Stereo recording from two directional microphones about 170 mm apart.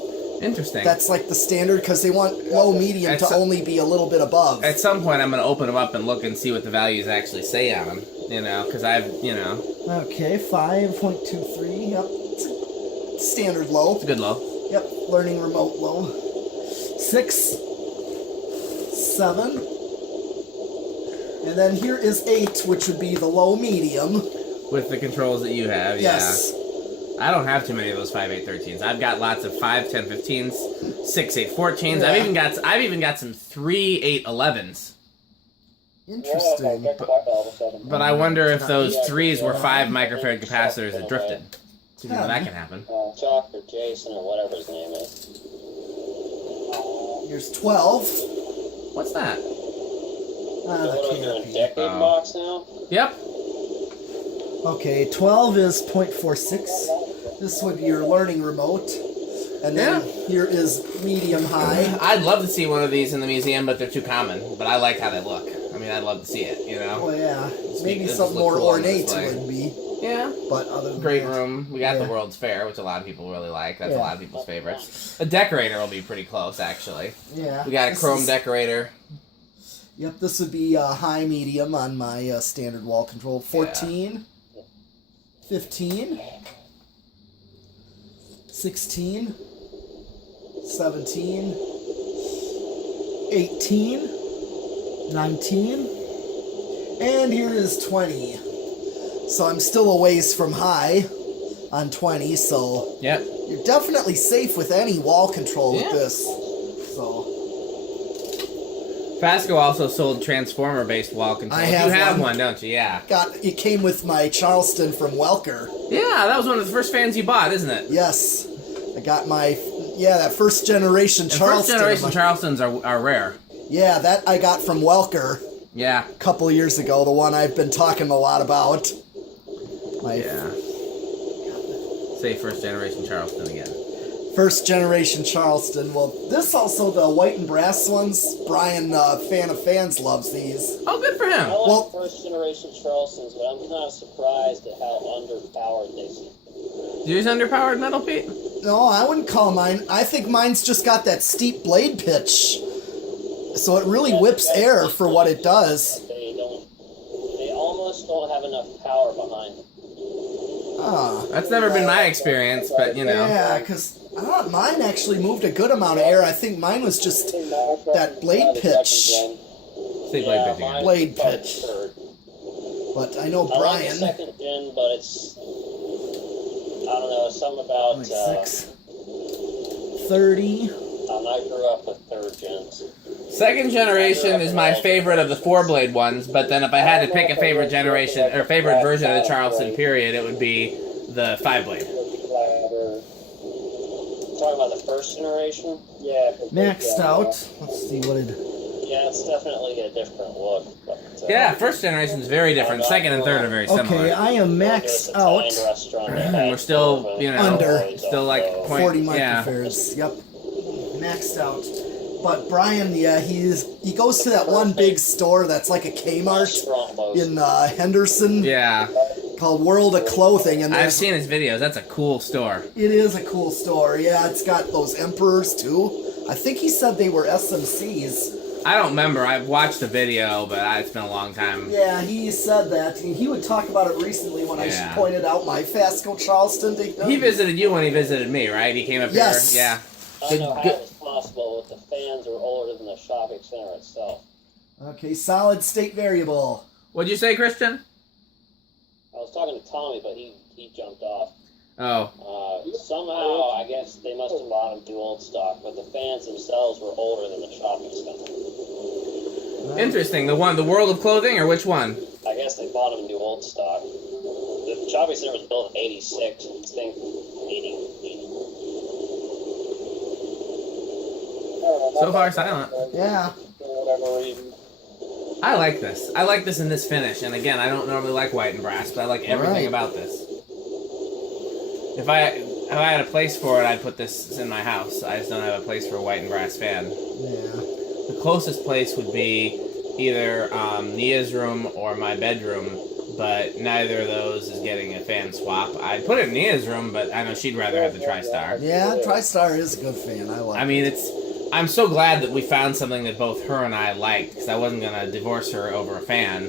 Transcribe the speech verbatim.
Interesting. That's like the standard because they want low medium at to some, only be a little bit above. At some point, I'm going to open them up and look and see what the values actually say on them. You know, because I've, you know. Okay, five point two three. Yep. It's a standard low. It's a good low. Yep. Learning remote low. Six. Seven. And then here is eight, which would be the low medium. With the controls that you have, yes. Yeah. I don't have too many of those five eight thirteens. I've got lots of five ten fifteens, six eight fourteens. Yeah. I've even got I've even got some three eight elevens. Interesting. Yeah, but, but I wonder if those threes were five microfarad capacitors that drifted. You know, that can happen. Uh, Chuck or Jason or whatever his name is. Here's twelve. What's that? Ah, the what are we doing? Decade oh. box now? Yep. Okay, twelve is zero point four six. This would be your learning remote. And then yeah. here is medium high. I'd love to see one of these in the museum, but they're too common. But I like how they look. I mean, I'd love to see it, you know? Oh, yeah. Just Maybe something more cool ornate would be. Yeah. But other than Great that, room. We got yeah. the World's Fair, which a lot of people really like. That's yeah. a lot of people's favorites. A decorator will be pretty close, actually. Yeah. We got a this chrome is... decorator. Yep, this would be uh, high medium on my uh, standard wall control. fourteen. Yeah. fifteen. sixteen. seventeen. eighteen. nineteen. And here is twenty. So I'm still a ways from high on twenty, so yep. you're definitely safe with any wall control yeah. with this. So Fasco also sold transformer-based wall control. I have you have one. one, don't you? Yeah. Got it came with my Charleston from Welker. Yeah, that was one of the first fans you bought, isn't it? Yes. I got my yeah, that first generation and Charleston. First generation Charlestons are are rare. Yeah, that I got from Welker. Yeah. A couple of years ago, the one I've been talking a lot about. My yeah. Say first generation Charleston again. First generation Charleston. Well, this also, the white and brass ones, Brian, uh, fan of fans, loves these. Oh, good for him. I like well, first generation Charlestons, but I'm kind of surprised at how underpowered they seem. Do you use underpowered metal, Pete? No, I wouldn't call mine. I think mine's just got that steep blade pitch. So it really yeah, whips air for what it does. They don't. They almost don't have enough power behind them. Ah, that's never been my experience, but you know. Yeah, because I thought mine actually moved a good amount of air. I think mine was just that blade pitch State yeah, blade pitch. Blade pitch. Third. But I know I Brian. Like the second gen, but it's I don't know something about twenty-six. Uh, thirty. Um, I grew up with third gens. Second generation is my favorite of the four blade ones, but then if I had to pick a favorite generation or favorite version of the Charleston period, it would be the five blade. Talking about the first generation? Yeah. Maxed out. Let's see what it. Yeah, it's definitely a different look. But, uh, yeah, first generation is very different. Second and third are very similar. Okay, I am maxed out. We're still, you know, under. Still like point, forty microfarads. Yeah. Yep. Maxed out. But Brian, yeah, he's he goes to that one big store that's like a Kmart in uh, Henderson. Yeah. Called World of Clothing, and I've seen his videos. That's a cool store. It is a cool store. Yeah, it's got those Emperors too. I think he said they were S M Cs. I don't remember. I've watched the video, but it's been a long time. Yeah, he said that. He would talk about it recently when yeah. I pointed out my Fasco Charleston to him. He visited you when he visited me, right? He came up yes. here. Yeah. I don't know how it was possible if the fans were older than the shopping center itself. Okay, solid state variable. What'd you say, Christian? I was talking to Tommy, but he, he jumped off. Oh. Uh, somehow, I guess they must have bought him through old stock, but the fans themselves were older than the shopping center. Interesting. The one, the World of Clothing, or which one? I guess they bought them through old stock. The shopping center was built in eighty-six, and this thing eighty. So far, silent. Yeah. For whatever reason. I like this. I like this in this finish. And again, I don't normally like white and brass, but I like everything right. about this. If I if I had a place for it, I'd put this in my house. I just don't have a place for a white and brass fan. Yeah. The closest place would be either um, Nia's room or my bedroom, but neither of those is getting a fan swap. I'd put it in Nia's room, but I know she'd rather have the TriStar. Yeah, TriStar is a good fan. I like it. I mean, it's... I'm so glad that we found something that both her and I liked, because I wasn't going to divorce her over a fan.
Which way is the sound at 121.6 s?
10° right (ahead or behind).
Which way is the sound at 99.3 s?
45° left (ahead or behind).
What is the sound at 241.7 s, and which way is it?
Speech, 40° right (ahead or behind).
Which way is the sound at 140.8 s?
15° right (ahead or behind).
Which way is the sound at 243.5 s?
40° right (ahead or behind).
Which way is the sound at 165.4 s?
45° left (ahead or behind).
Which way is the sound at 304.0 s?
15° right (ahead or behind).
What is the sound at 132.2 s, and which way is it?
Speech, 15° right (ahead or behind).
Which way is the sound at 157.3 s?
45° right (ahead or behind).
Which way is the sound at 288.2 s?
15° right (ahead or behind).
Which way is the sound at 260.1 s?
15° right (ahead or behind).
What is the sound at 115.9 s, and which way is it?
Speech, 15° right (ahead or behind).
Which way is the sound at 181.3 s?
45° right (ahead or behind).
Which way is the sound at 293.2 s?
15° right (ahead or behind).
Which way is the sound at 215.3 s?
45° left (ahead or behind).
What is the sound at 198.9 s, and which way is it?
A man's voice, 45° right (ahead or behind).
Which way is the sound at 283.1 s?
10° right (ahead or behind).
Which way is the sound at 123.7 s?
45° left (ahead or behind).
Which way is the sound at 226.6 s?
45° left (ahead or behind).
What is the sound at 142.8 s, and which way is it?
Speech, 35° right (ahead or behind).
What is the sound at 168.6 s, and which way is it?
Speech, 45° left (ahead or behind).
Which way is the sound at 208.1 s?
15° right (ahead or behind).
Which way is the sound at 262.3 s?
45° right (ahead or behind).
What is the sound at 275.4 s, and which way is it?
Speech, 15° right (ahead or behind).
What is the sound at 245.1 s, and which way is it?
Speech, 40° left (ahead or behind).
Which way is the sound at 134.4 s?
45° left (ahead or behind).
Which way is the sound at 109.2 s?
15° right (ahead or behind).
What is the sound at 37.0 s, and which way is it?
Speech, 15° right (ahead or behind).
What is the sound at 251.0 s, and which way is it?
Speech, 45° right (ahead or behind).